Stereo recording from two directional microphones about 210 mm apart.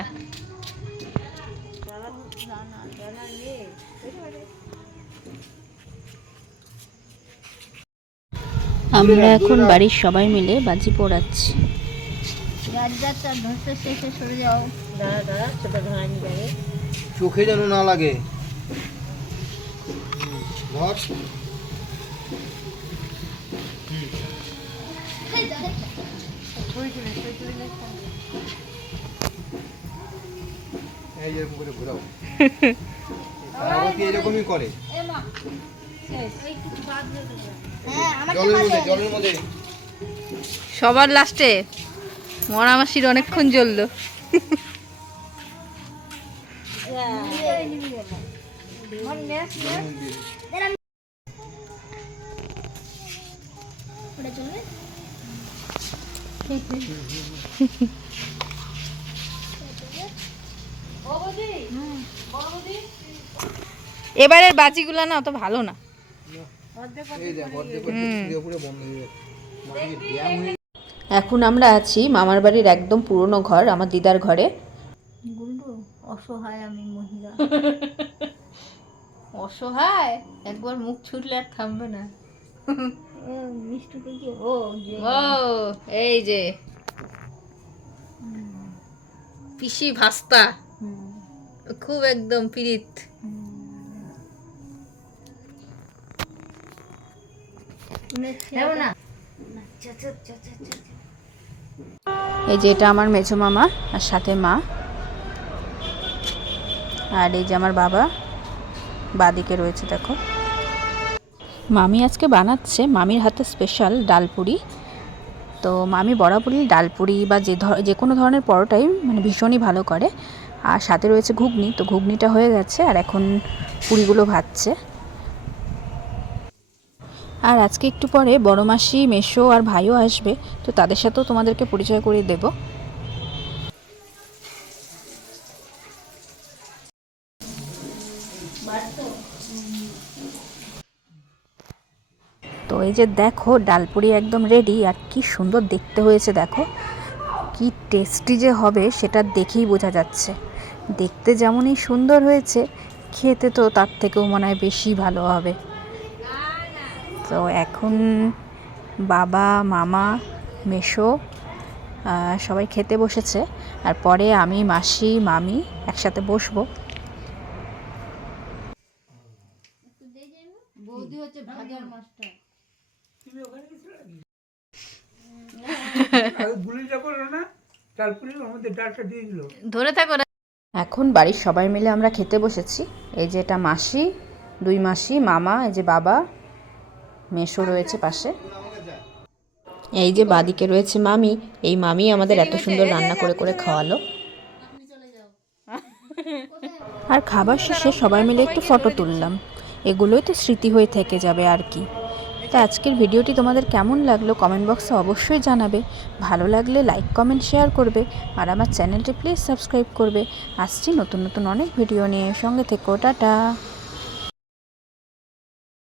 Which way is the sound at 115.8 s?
15° right (ahead or behind).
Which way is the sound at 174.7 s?
40° left (ahead or behind).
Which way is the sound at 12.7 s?
45° left (ahead or behind).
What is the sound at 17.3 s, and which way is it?
Speech, 15° right (ahead or behind).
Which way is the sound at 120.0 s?
20° right (ahead or behind).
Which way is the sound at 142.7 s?
20° right (ahead or behind).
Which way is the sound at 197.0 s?
30° right (ahead or behind).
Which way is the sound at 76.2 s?
10° right (ahead or behind).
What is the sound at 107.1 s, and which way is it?
Speech, 20° right (ahead or behind).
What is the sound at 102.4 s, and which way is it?
Speech, 25° right (ahead or behind).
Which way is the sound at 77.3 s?
30° left (ahead or behind).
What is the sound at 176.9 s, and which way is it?
Speech, 55° right (ahead or behind).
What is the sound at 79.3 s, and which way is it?
A woman's voice, 25° left (ahead or behind).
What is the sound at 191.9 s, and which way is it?
A woman's voice, 25° right (ahead or behind).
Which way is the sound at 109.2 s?
20° right (ahead or behind).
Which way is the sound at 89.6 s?
60° left (ahead or behind).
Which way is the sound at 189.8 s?
25° right (ahead or behind).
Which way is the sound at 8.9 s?
30° right (ahead or behind).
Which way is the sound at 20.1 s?
40° left (ahead or behind).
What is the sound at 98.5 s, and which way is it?
Speech, 45° right (ahead or behind).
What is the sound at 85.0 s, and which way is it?
A woman's voice, 25° left (ahead or behind).